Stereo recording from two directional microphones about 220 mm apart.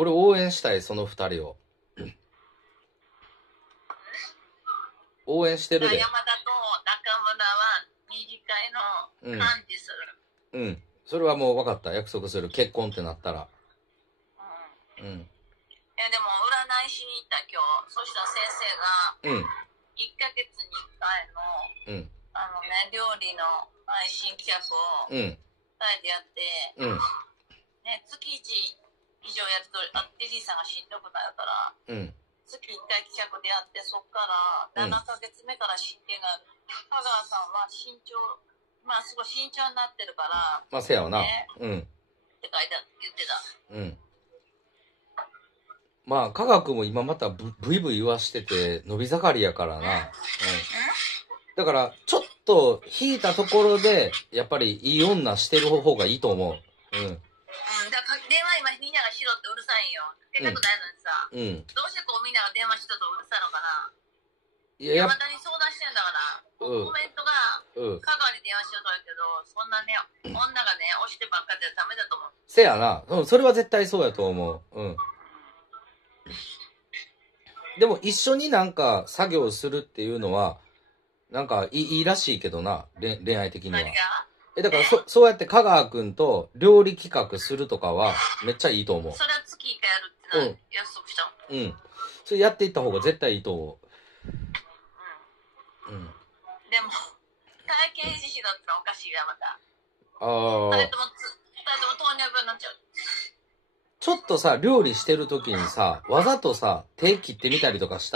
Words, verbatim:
俺応援したい、その二人を。応援してるで。山田と中村は二次会の幹事する。うん。うん。それはもう分かった。約束する。結婚ってなったら。うん。うん。え、でも占いしに行った今日。そしたら先生が、うん。いっかげつにいっかいの、うん。あのね、料理の配信企画を、うん。二人でやって、うん。ね、月いち以上やると、あ、リリーさんがしんどくなるから、うん。月いっかい企画でやって、そっからななかげつめから進展がある。香川さんは慎重、まあすごい慎重になってるから。まあせやわな。ね、うん。って書いて言ってた。うん。まあ科学も今またブブイブイ言わしてて伸び盛りやからな。うん。うん、だからちょっと引いたところでやっぱりいい女してる方がいいと思う。うん。うん。だから電話今みんながしろってうるさいよ。出たくないのにさ。うん。どうしてこうみんなが電話しろとうるさいのかな。いや、山田に相談してんだから、うん、コメントが、うん、香川に電話しようと言うけど、そんなね、女がね、押してばっかりでダメだと思う。せやな。うん、それは絶対そうやと思う。うん。でも一緒になんか作業するっていうのは、なんかいい、いいらしいけどな、恋愛的には。何が？え、だからそ、そうやって香川くんと料理企画するとかは、めっちゃいいと思う。それは月いっかいやるってな、うん、約束したの？うん。それやっていった方が絶対いいと思う。うん、でも体験しろってのはおかしいわまた。ああ。二人とも二人とも糖尿病になっちゃう。ちょっとさ料理してる時にさわざとさ手切ってみたりとかした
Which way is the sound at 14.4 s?
65° right (ahead or behind).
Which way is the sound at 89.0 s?
60° right (ahead or behind).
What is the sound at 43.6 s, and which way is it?
Cough, 10° right (ahead or behind).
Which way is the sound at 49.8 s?
60° right (ahead or behind).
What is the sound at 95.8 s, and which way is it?
Gasp, 65° right (ahead or behind).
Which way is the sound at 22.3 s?
65° right (ahead or behind).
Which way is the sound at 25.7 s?
65° right (ahead or behind).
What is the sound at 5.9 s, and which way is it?
Speech, 60° right (ahead or behind).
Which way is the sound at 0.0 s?
15° right (ahead or behind).